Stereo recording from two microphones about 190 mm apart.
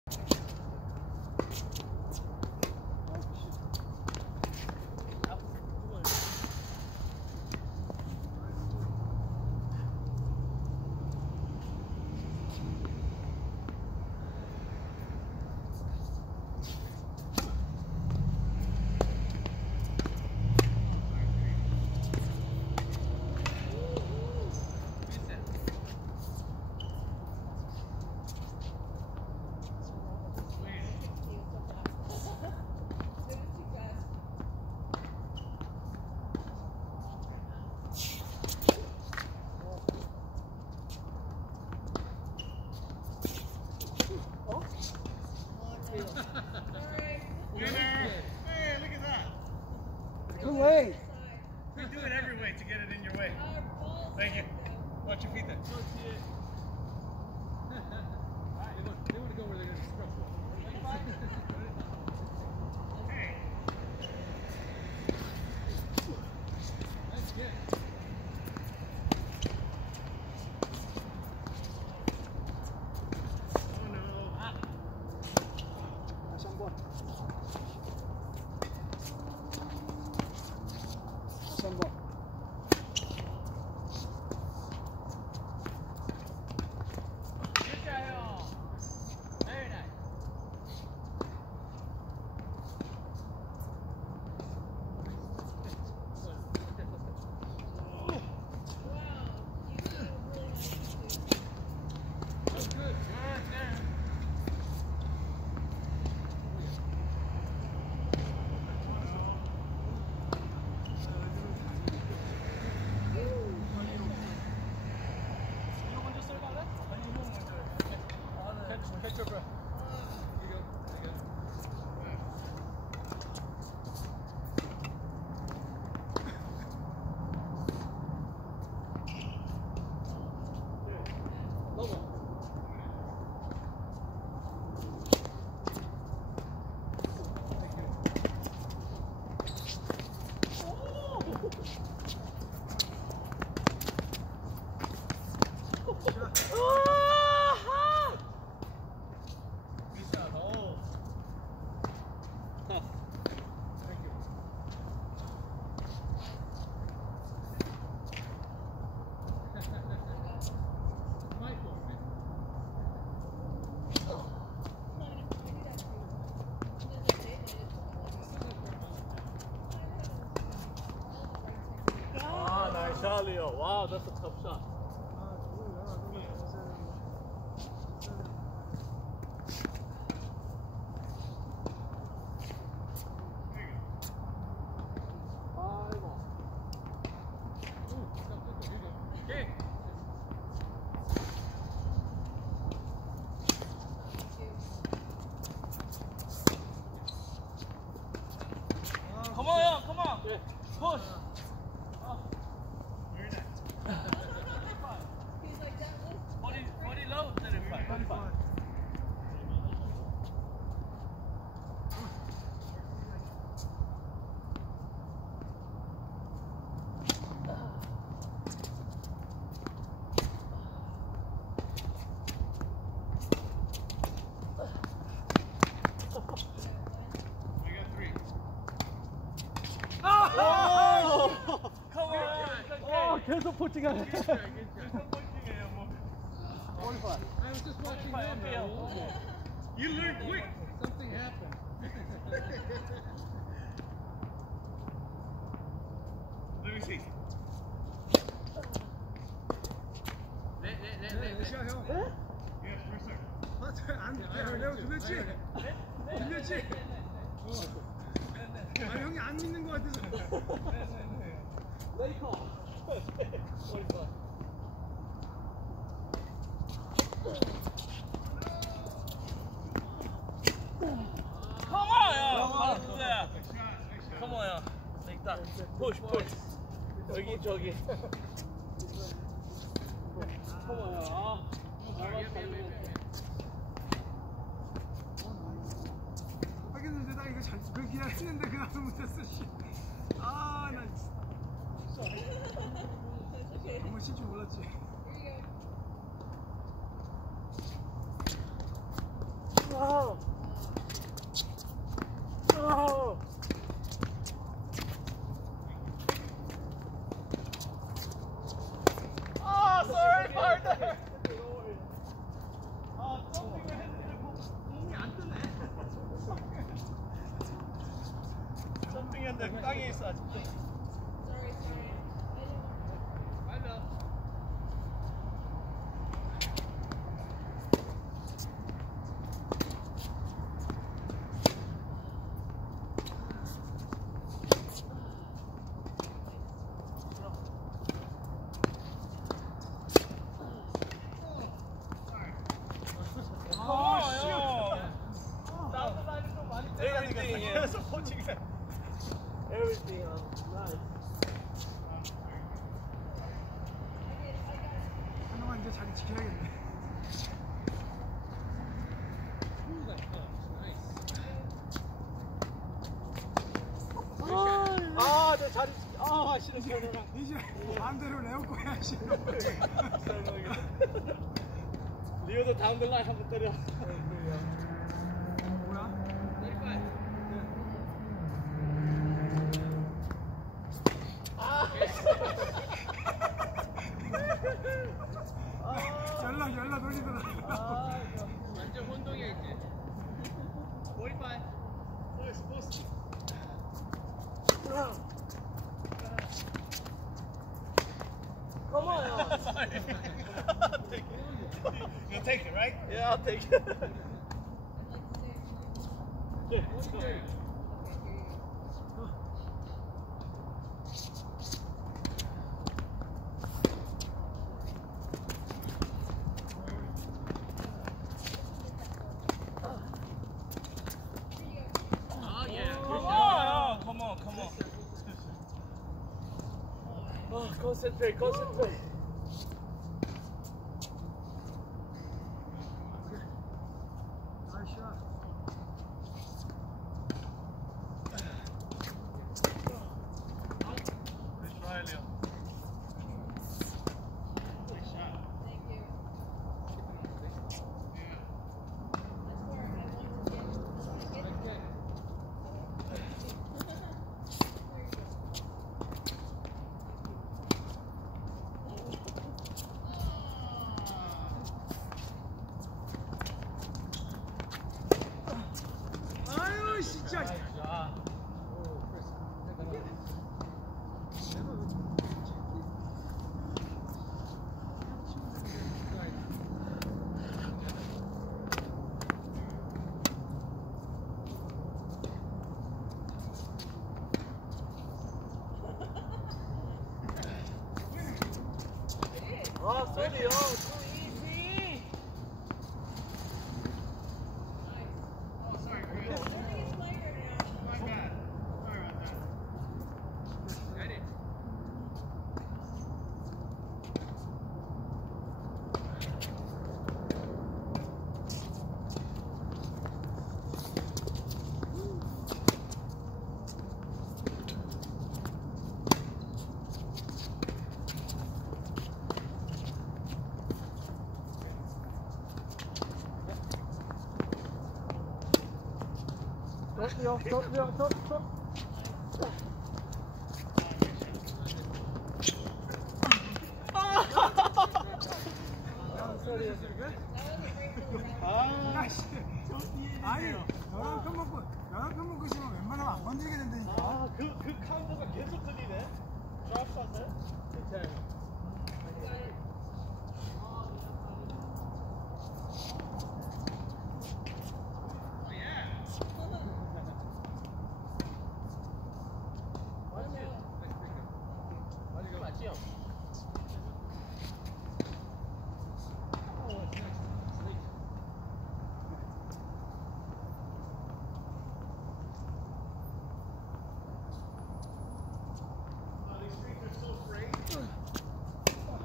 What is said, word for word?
Good way. We do it every way to get it in your way. Thank you. Watch your feet then. They want to go where they're going to scrub. Hey. That's good. Oh no. Ah. That's on board. Somewhat. Very nice. Catch your breath. There you go. There you go. Lobo. Thank you. Oh! Leo. Wow, that's a tough shot. Okay. Come on, come on. Yeah. Push. Oh. Very nice. He's like that was forty, forty low, thirty-five. thirty-five. Oh! Come on! Oh, 계속 포칭하네. 계속 포칭해요, 뭐. forty-five. I was just watching him. You learned quick. Something happened. Let me see. Let, let, let, let. let. Yeah, first sir. What? I heard that. 들렸지? 들렸지? 아, 형이 안 믿는 거 같아서. 레이커. forty-five. Come on, 야. Come on, 야. Like that. Push, push. 저기, 저기. Come on, 야. 하겠는데 나 이거 잘 그 기다렸는데 그날 못했어. 씨. 아, 나 진짜. 너무 칠 줄 몰랐지. Oh. Oh. Oh, sorry, partner. 아, 점핑을 했는데 몸이 안 뜨네. 점핑했는데 땅에 있어 아직도. Sorry, sorry. 맞아. Everything, yeah. Everything, um, nice. 하나만 이제 자기 지켜야겠네. 아, 내 자리 지켜. 아, 싫어, 싫어. 이제 반대로 레오 거야, 싫어. 리오도 다운 더 라인 한번 때려. 연락 연락 돌리더라. 아, 완전 혼동이야 이제. 오십오. 오, 스포츠. Come on. Take it. You'll take it, right? Yeah, I'll take it. Yeah, let's go. Oh, concentrate, concentrate. Okay. Nice shot. Nice try, Leo. Nice shot. Thank you. Yeah. That's where I want to get. I want to get. Okay. 진짜. 아. 아, 쏘리요. Stop, stop, stop, stop, stop. 아니, 너랑 편 먹고, 너랑 편 먹고 있으면 웬만하면 안 건드리게 된다니까. 아, 그, 그 카운터가 계속 들리네. 드랍샷을. 괜찮아요.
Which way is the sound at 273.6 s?
65° left (ahead or behind).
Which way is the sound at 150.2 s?
70° right (ahead or behind).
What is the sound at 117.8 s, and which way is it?
Basketball bounce, 55° left (ahead or behind).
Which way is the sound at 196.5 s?
20° right (ahead or behind).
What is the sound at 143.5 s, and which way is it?
Walk, centre (ahead or behind).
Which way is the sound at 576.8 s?
70° left (ahead or behind).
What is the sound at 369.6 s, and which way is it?
Speech, 60° left (ahead or behind).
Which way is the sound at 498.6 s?
65° left (ahead or behind).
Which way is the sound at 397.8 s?
10° right (ahead or behind).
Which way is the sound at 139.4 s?
5° left (ahead or behind).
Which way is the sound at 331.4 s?
25° left (ahead or behind).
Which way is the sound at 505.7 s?
25° left (ahead or behind).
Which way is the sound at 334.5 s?
20° left (ahead or behind).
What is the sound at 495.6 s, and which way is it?
Vehicle, 60° left (ahead or behind).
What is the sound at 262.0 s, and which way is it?
Speech, 30° right (ahead or behind).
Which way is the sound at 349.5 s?
10° right (ahead or behind).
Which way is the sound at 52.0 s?
60° left (ahead or behind).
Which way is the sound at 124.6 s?
60° left (ahead or behind).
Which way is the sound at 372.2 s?
50° left (ahead or behind).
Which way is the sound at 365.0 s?
20° left (ahead or behind).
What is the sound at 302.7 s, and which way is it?
Chop, 10° right (ahead or behind).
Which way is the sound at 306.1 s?
10° right (ahead or behind).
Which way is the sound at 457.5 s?
25° left (ahead or behind).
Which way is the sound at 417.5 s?
10° left (ahead or behind).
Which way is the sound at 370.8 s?
60° left (ahead or behind).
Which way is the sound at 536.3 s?
15° left (ahead or behind).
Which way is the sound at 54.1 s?
60° left (ahead or behind).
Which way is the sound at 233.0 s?
10° left (ahead or behind).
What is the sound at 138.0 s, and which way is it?
Clip-clop, 40° right (ahead or behind).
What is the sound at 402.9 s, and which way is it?
Speech, 5° left (ahead or behind).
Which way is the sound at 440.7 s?
5° left (ahead or behind).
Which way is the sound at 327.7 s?
25° left (ahead or behind).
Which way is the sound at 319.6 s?
5° left (ahead or behind).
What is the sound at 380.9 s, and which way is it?
Basketball bounce, 25° left (ahead or behind).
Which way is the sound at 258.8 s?
5° left (ahead or behind).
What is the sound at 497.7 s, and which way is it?
Chop, 60° left (ahead or behind).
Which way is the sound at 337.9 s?
60° left (ahead or behind).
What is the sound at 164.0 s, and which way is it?
Whip, 25° left (ahead or behind).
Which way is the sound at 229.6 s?
10° right (ahead or behind).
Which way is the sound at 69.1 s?
35° left (ahead or behind).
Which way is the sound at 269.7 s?
45° right (ahead or behind).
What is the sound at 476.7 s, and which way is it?
Vehicle, 5° left (ahead or behind).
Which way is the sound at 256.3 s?
5° left (ahead or behind).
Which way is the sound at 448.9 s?
20° left (ahead or behind).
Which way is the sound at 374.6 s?
55° left (ahead or behind).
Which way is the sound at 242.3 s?
60° left (ahead or behind).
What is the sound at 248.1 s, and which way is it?
Whip, 30° right (ahead or behind).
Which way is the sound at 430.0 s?
60° left (ahead or behind).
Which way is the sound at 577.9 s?
40° right (ahead or behind).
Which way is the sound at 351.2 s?
55° left (ahead or behind).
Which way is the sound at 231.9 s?
10° right (ahead or behind).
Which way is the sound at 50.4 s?
30° left (ahead or behind).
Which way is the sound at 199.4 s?
Centre (ahead or behind).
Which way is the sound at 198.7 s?
60° left (ahead or behind).